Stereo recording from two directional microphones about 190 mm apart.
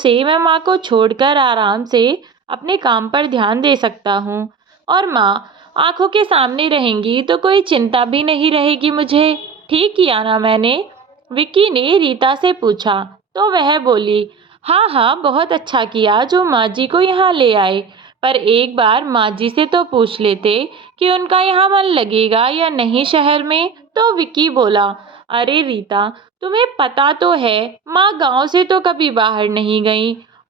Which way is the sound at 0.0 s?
25° right (ahead or behind).